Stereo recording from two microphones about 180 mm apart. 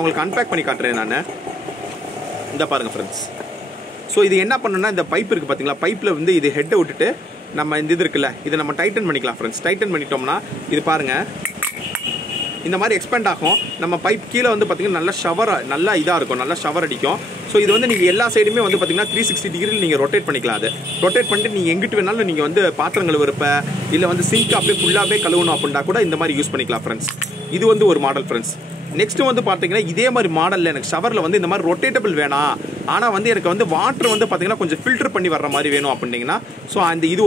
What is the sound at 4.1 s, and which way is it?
A man's voice, 20° right (ahead or behind).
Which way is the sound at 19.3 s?
20° right (ahead or behind).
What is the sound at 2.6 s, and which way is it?
Speech, 15° right (ahead or behind).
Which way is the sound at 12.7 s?
15° right (ahead or behind).